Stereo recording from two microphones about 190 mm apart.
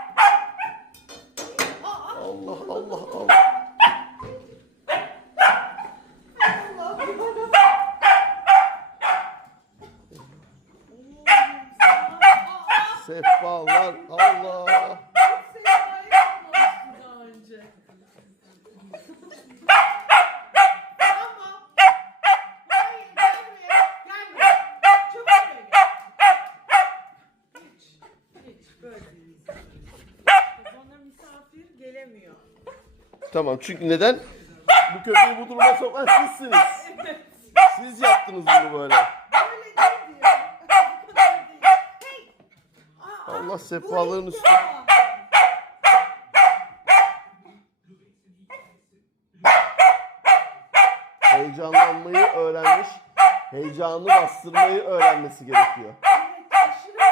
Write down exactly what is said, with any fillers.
Allah Allah Allah. Sehpalar Allah. Tamam, çünkü neden? Bu köpeği bu duruma sokan sizsiniz. Siz yaptınız bunu böyle. Allah sehpaların üstü. Heyecanlanmayı öğrenmiş, heyecanı bastırmayı öğrenmesi gerekiyor.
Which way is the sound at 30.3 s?
Centre (ahead or behind).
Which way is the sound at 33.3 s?
40° left (ahead or behind).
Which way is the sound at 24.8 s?
5° right (ahead or behind).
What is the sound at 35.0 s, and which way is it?
Speech, 10° left (ahead or behind).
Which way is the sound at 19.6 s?
10° left (ahead or behind).